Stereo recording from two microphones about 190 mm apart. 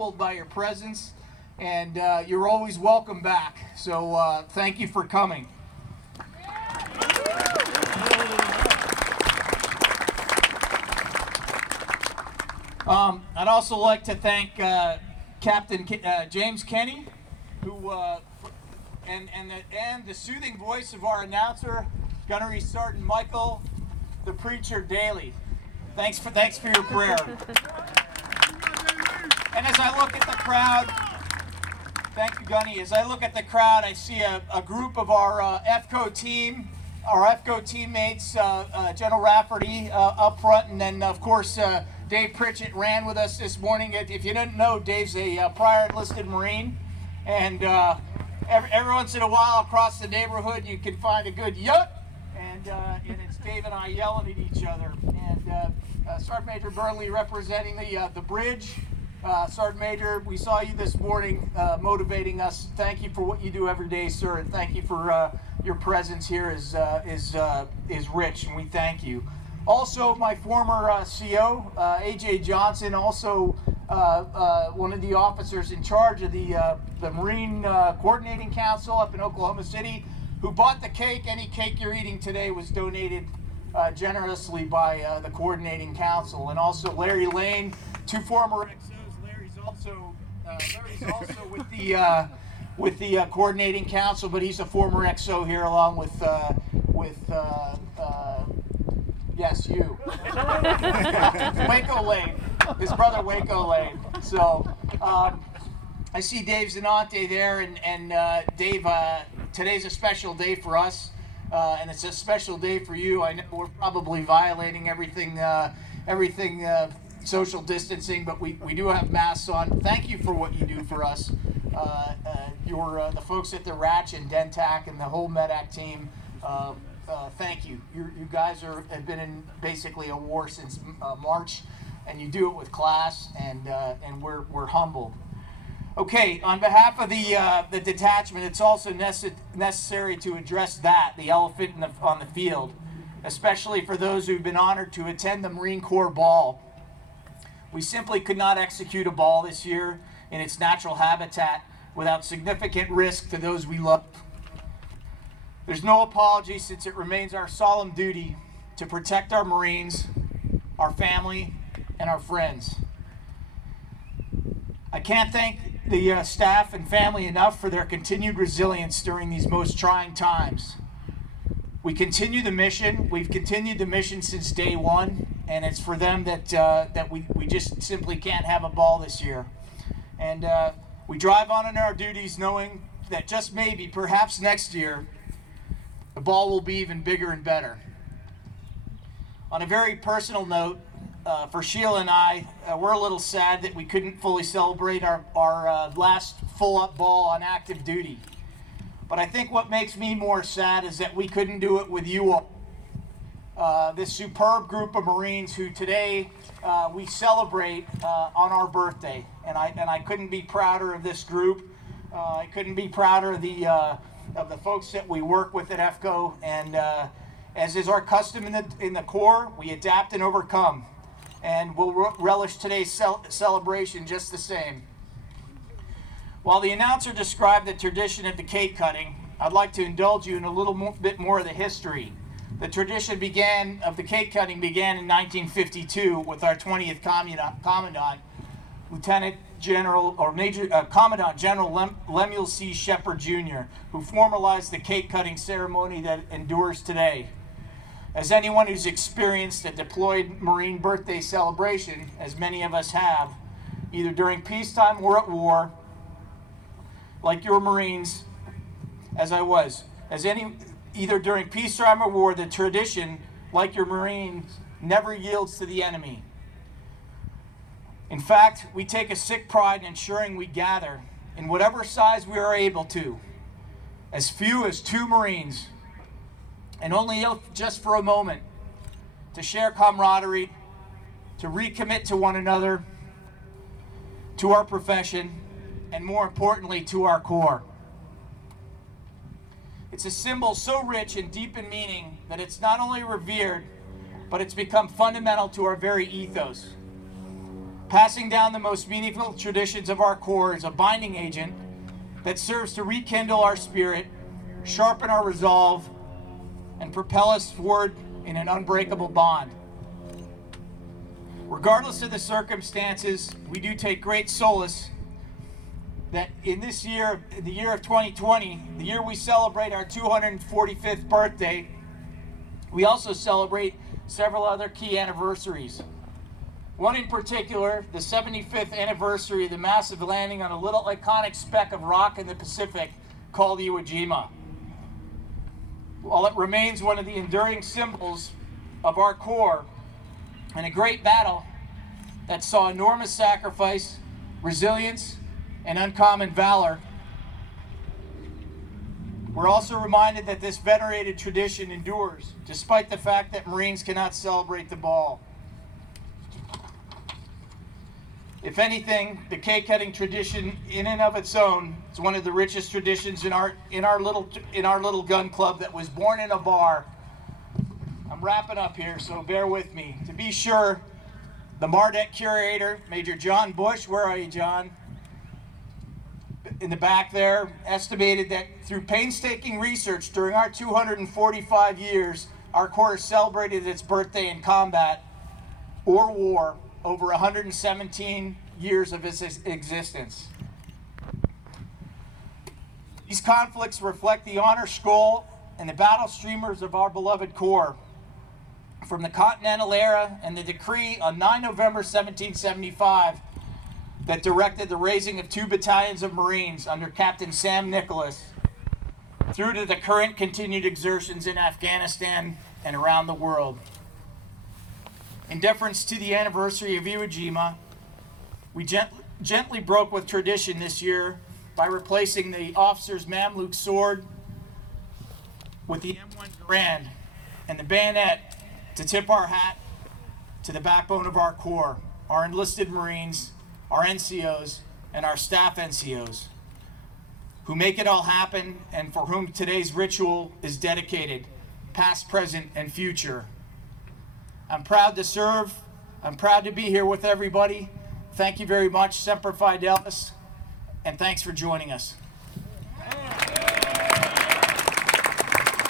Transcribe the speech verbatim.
by your presence, and uh, you're always welcome back. So uh, thank you for coming. Um, I'd also like to thank uh, Captain K uh, James Kenny, who uh, and and the, and the soothing voice of our announcer, Gunnery Sergeant Michael, the preacher Daly. Thanks for thanks for your prayer. And as I look at the crowd, thank you, Gunny. As I look at the crowd, I see a, a group of our uh, F C O team, our F C O teammates, uh, uh, General Rafferty uh, up front, and then of course uh, Dave Pritchett ran with us this morning. If you didn't know, Dave's a uh, prior enlisted Marine, and uh, every, every once in a while across the neighborhood you can find a good yut, and uh, and it's Dave and I yelling at each other. And uh, uh, Sergeant Major Burnley representing the uh, the bridge. Uh, Sergeant Major, we saw you this morning uh, motivating us. Thank you for what you do every day, sir, and thank you for uh, your presence here is uh, is uh, is rich, and we thank you. Also, my former uh, C O, uh, A J Johnson, also uh, uh, one of the officers in charge of the uh, the Marine uh, Coordinating Council up in Oklahoma City, who bought the cake. Any cake you're eating today was donated uh, generously by uh, the Coordinating Council, and also Larry Lane, two former X Os. Also, uh, Larry's also with the uh, with the uh, Coordinating Council, but he's a former X O here, along with uh, with uh, uh, yes, you, Waco Lane, his brother Waco Lane. So um, I see Dave Zanante there, and and uh, Dave, uh, today's a special day for us, uh, and it's a special day for you. I know we're probably violating everything, uh, everything. Uh, social distancing, but we, we do have masks on. Thank you for what you do for us. Uh, uh, your uh, the folks at the Ratch and Dentac and the whole MedAC team, uh, uh, thank you. You're, you guys are have been in basically a war since uh, March, and you do it with class, and uh, and we're we're humbled. Okay, on behalf of the uh, the detachment, it's also nece necessary to address that, the elephant in the, on the field, especially for those who've been honored to attend the Marine Corps Ball. We simply could not execute a ball this year in its natural habitat without significant risk to those we love. There's no apology, since it remains our solemn duty to protect our Marines, our family, and our friends. I can't thank the uh, staff and family enough for their continued resilience during these most trying times. We continue the mission. We've continued the mission since day one, and it's for them that uh, that we, we just simply can't have a ball this year. And uh, we drive on in our duties knowing that just maybe, perhaps next year, the ball will be even bigger and better. On a very personal note, uh, for Sheila and I, uh, we're a little sad that we couldn't fully celebrate our, our uh, last full-up ball on active duty. But I think what makes me more sad is that we couldn't do it with you all. Uh, this superb group of Marines who today uh, we celebrate uh, on our birthday, and I and I couldn't be prouder of this group. Uh, I couldn't be prouder of the uh, of the folks that we work with at F C O. And uh, as is our custom in the in the Corps, we adapt and overcome, and we'll re relish today's cel celebration just the same. While the announcer described the tradition of the cake cutting, I'd like to indulge you in a little more, bit more of the history. The tradition began of the cake cutting began in nineteen fifty-two with our twentieth Commandant, Lieutenant General or Major uh, Commandant General Lem Lemuel C. Shepard Junior, who formalized the cake cutting ceremony that endures today. As anyone who's experienced a deployed Marine birthday celebration, as many of us have, either during peacetime or at war, like your Marines, as I was, as any, either during peacetime or war, the tradition, like your Marines, never yields to the enemy. In fact, we take a sick pride in ensuring we gather, in whatever size we are able to, as few as two Marines, and only just for a moment, to share camaraderie, to recommit to one another, to our profession, and more importantly, to our Corps. It's a symbol so rich and deep in meaning that it's not only revered, but it's become fundamental to our very ethos. Passing down the most meaningful traditions of our Corps is a binding agent that serves to rekindle our spirit, sharpen our resolve, and propel us forward in an unbreakable bond. Regardless of the circumstances, we do take great solace that in this year, in the year of twenty twenty, the year we celebrate our two hundred forty-fifth birthday, we also celebrate several other key anniversaries. One in particular, the seventy-fifth anniversary of the massive landing on a little iconic speck of rock in the Pacific called Iwo Jima. While it remains one of the enduring symbols of our Corps and a great battle that saw enormous sacrifice, resilience, and uncommon valor, we're also reminded that this venerated tradition endures, despite the fact that Marines cannot celebrate the ball. If anything, the cake-cutting tradition, in and of its own, is one of the richest traditions in our in our little in our little gun club that was born in a bar. I'm wrapping up here, so bear with me. To be sure, the Mardet curator, Major John Bush, where are you, John? In the back there, estimated that through painstaking research during our two hundred forty-five years, our Corps celebrated its birthday in combat or war over one hundred seventeen years of its existence. These conflicts reflect the honor skull and the battle streamers of our beloved Corps. From the Continental era and the decree on the ninth of November seventeen seventy-five that directed the raising of two battalions of Marines under Captain Sam Nicholas, through to the current continued exertions in Afghanistan and around the world. In deference to the anniversary of Iwo Jima, we gent gently broke with tradition this year by replacing the officer's Mamluk sword with the M one Garand and the bayonet to tip our hat to the backbone of our Corps, our enlisted Marines, our N C Os, and our staff N C Os, who make it all happen and for whom today's ritual is dedicated, past, present, and future. I'm proud to serve. I'm proud to be here with everybody. Thank you very much, Semper Fidelis, and thanks for joining us.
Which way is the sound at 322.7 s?
25° right (ahead or behind).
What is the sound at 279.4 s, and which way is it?
Speech, 25° right (ahead or behind).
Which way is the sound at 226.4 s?
25° right (ahead or behind).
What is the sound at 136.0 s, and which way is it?
A man's voice, 25° right (ahead or behind).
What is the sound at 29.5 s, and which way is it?
Speech, 25° right (ahead or behind).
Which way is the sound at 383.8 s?
25° right (ahead or behind).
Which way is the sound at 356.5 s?
25° right (ahead or behind).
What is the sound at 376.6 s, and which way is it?
Speech, 25° right (ahead or behind).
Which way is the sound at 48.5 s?
30° right (ahead or behind).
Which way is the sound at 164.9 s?
25° right (ahead or behind).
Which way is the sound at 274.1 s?
25° right (ahead or behind).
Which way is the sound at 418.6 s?
45° right (ahead or behind).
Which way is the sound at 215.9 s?
25° right (ahead or behind).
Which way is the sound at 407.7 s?
25° right (ahead or behind).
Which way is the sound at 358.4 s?
25° right (ahead or behind).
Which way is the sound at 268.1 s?
25° right (ahead or behind).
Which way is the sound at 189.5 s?
25° right (ahead or behind).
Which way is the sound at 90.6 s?
45° left (ahead or behind).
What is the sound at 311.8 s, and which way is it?
Speech, 25° right (ahead or behind).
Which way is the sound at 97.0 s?
25° right (ahead or behind).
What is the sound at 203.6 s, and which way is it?
A man's voice, 25° right (ahead or behind).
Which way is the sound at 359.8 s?
25° right (ahead or behind).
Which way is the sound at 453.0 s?
65° left (ahead or behind).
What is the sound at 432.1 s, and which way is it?
A man's voice, 45° right (ahead or behind).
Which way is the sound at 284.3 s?
25° right (ahead or behind).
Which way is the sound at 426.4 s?
45° right (ahead or behind).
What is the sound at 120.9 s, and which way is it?
A man's voice, 25° right (ahead or behind).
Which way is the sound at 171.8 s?
25° right (ahead or behind).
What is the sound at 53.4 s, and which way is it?
Speech, 25° right (ahead or behind).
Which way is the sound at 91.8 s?
25° right (ahead or behind).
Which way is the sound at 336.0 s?
25° right (ahead or behind).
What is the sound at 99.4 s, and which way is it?
Speech, 25° right (ahead or behind).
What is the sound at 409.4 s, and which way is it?
Speech, 30° right (ahead or behind).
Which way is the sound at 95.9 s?
25° right (ahead or behind).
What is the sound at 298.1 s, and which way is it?
Speech, 25° right (ahead or behind).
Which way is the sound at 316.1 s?
25° right (ahead or behind).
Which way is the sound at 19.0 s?
25° right (ahead or behind).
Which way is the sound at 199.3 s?
25° right (ahead or behind).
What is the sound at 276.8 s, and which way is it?
Speech, 25° right (ahead or behind).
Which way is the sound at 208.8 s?
25° right (ahead or behind).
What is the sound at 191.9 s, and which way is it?
A man's voice, 25° right (ahead or behind).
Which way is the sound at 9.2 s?
55° left (ahead or behind).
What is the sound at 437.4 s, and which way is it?
A man's voice, 45° right (ahead or behind).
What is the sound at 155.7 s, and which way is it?
Speech, 25° right (ahead or behind).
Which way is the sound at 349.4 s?
25° right (ahead or behind).